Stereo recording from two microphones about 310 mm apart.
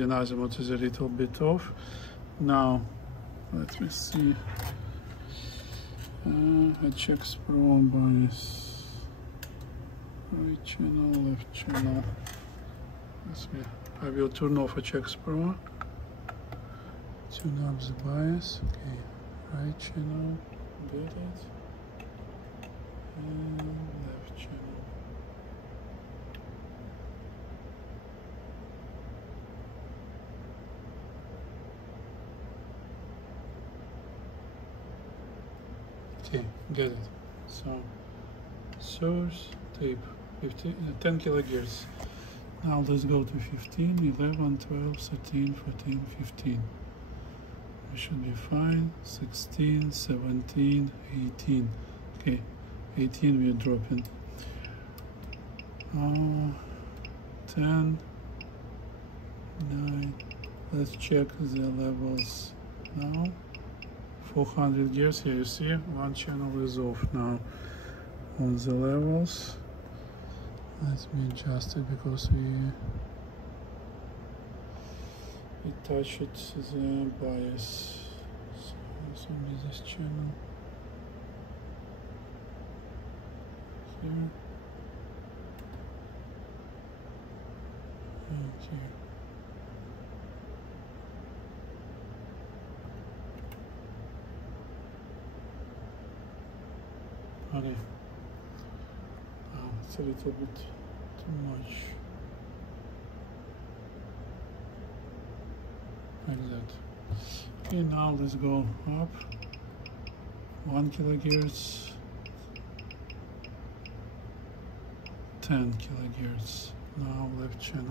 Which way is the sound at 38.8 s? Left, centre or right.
Centre.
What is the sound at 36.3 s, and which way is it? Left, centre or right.
A man's voice, centre.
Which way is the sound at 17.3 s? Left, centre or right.
Centre.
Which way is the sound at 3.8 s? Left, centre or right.
Centre.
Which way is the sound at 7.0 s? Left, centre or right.
Centre.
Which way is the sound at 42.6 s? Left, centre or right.
Right.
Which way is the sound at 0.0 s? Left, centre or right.
Centre.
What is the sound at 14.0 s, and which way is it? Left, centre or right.
Speech, centre.